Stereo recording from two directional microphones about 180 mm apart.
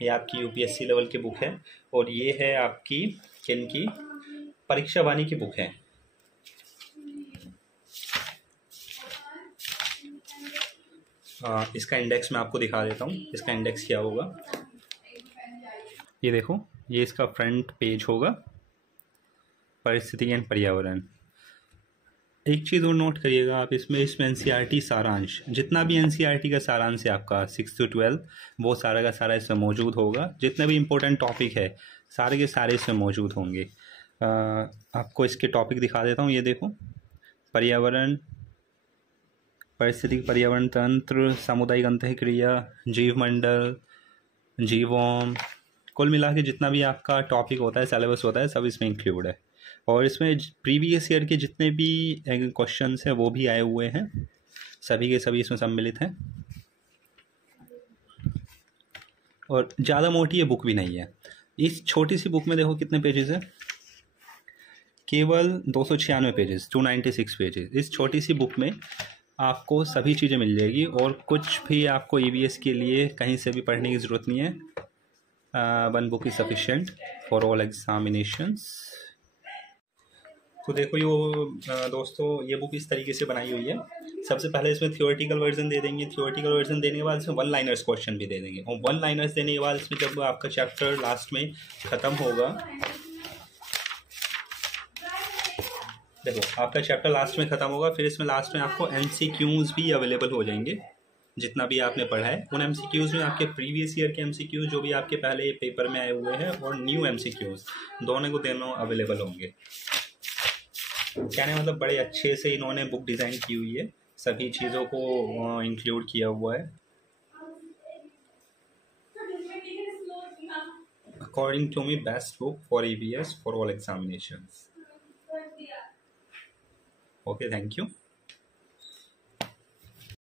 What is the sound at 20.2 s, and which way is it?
Speech, 50° right (ahead or behind).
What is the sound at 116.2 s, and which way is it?
Speech, 10° left (ahead or behind).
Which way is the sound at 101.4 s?
20° left (ahead or behind).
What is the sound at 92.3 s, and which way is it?
Speech, centre (ahead or behind).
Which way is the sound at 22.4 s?
45° right (ahead or behind).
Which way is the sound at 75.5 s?
45° right (ahead or behind).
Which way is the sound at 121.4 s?
20° left (ahead or behind).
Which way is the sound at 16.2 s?
50° right (ahead or behind).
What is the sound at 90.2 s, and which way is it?
A man's voice, 20° left (ahead or behind).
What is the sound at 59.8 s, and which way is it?
Speech, 35° right (ahead or behind).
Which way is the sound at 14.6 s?
Centre (ahead or behind).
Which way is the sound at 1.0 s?
20° left (ahead or behind).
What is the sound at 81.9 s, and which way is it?
Speech, 20° left (ahead or behind).